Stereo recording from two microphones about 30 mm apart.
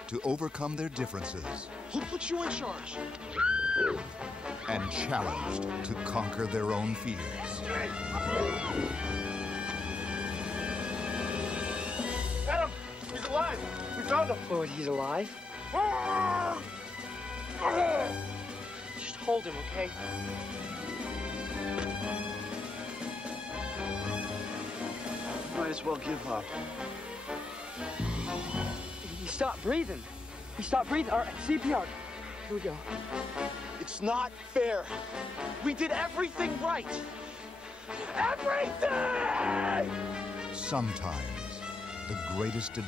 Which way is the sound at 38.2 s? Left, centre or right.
Right.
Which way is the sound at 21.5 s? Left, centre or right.
Right.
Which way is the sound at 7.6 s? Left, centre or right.
Right.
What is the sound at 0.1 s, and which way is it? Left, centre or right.
Speech, right.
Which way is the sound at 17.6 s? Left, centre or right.
Right.